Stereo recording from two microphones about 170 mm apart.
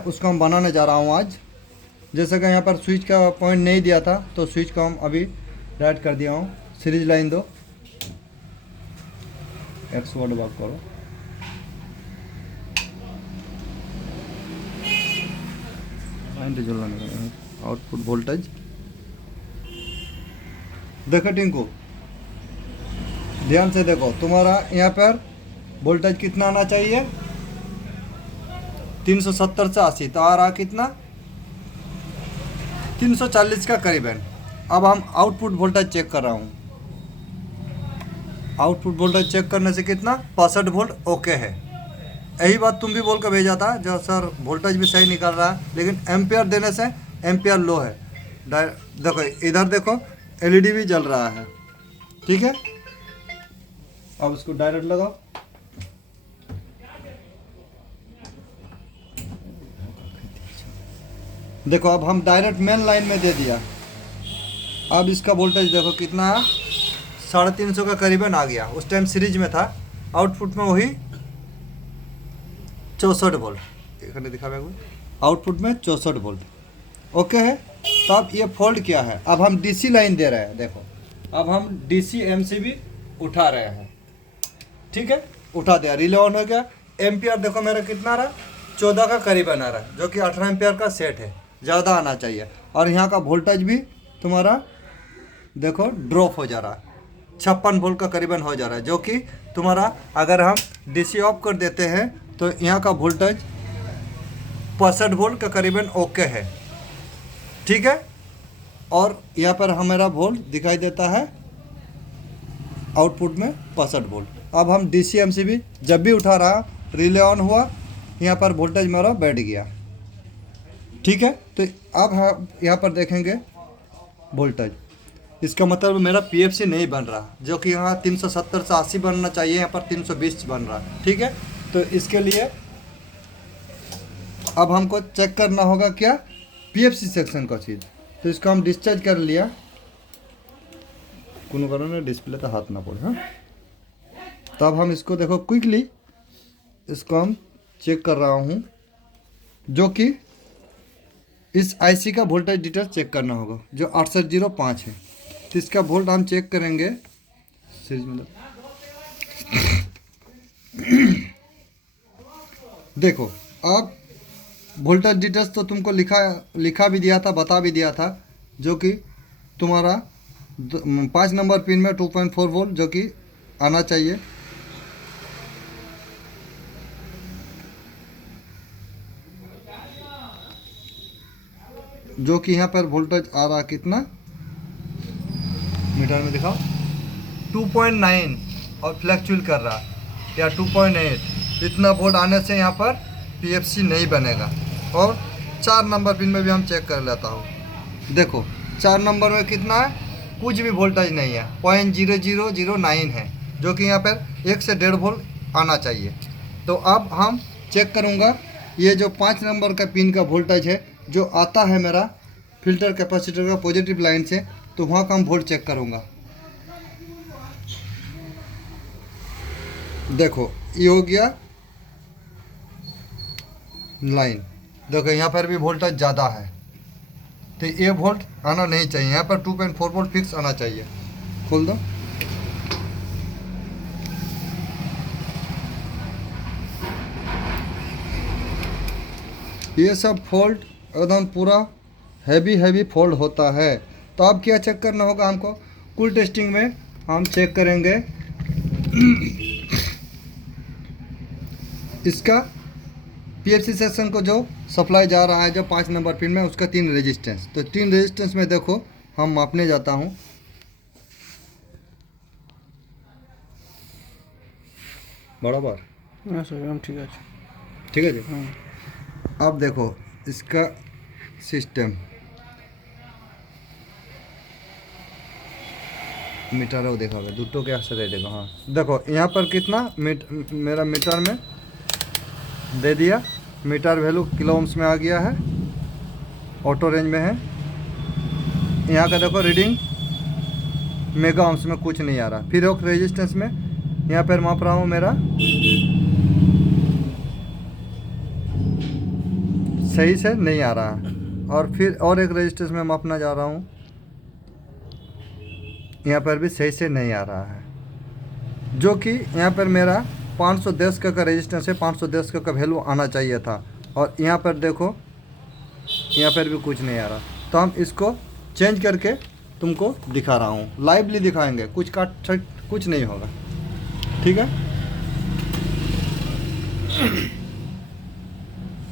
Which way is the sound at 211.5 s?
65° left (ahead or behind).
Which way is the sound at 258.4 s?
90° left.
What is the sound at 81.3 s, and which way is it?
Speech, 75° left (ahead or behind).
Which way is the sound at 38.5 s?
45° left (ahead or behind).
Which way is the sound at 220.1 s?
70° left (ahead or behind).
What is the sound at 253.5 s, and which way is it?
A man's voice, 70° left (ahead or behind).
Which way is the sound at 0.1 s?
60° left (ahead or behind).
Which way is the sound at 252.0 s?
70° left (ahead or behind).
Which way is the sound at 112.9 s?
55° left (ahead or behind).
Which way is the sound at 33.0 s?
30° left (ahead or behind).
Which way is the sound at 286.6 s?
10° left (ahead or behind).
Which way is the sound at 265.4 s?
80° left.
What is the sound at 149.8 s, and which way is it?
Speech, 65° left (ahead or behind).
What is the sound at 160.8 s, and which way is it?
Throat clearing, 85° left.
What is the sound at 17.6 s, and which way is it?
Speech, 10° left (ahead or behind).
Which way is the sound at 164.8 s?
80° left.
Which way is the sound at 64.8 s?
50° left (ahead or behind).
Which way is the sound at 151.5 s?
70° left (ahead or behind).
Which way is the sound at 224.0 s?
70° left (ahead or behind).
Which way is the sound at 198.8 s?
85° left.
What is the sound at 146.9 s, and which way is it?
Speech, 50° left (ahead or behind).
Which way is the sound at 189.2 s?
20° left (ahead or behind).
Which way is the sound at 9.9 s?
60° left (ahead or behind).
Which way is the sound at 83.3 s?
65° left (ahead or behind).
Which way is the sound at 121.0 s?
45° left (ahead or behind).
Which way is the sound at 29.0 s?
30° left (ahead or behind).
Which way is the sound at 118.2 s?
55° left (ahead or behind).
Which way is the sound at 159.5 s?
65° left (ahead or behind).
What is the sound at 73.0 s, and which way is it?
Speech, 20° left (ahead or behind).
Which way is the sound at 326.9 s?
15° right (ahead or behind).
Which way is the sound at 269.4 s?
75° left (ahead or behind).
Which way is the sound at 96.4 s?
25° left (ahead or behind).